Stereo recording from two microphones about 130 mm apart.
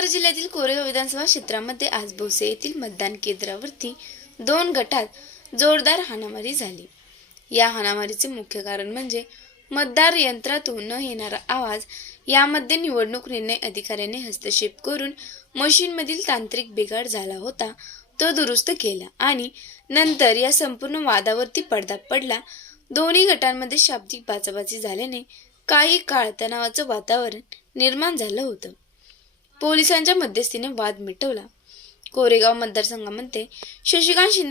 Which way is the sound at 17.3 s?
20° left (ahead or behind).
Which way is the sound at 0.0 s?
15° left (ahead or behind).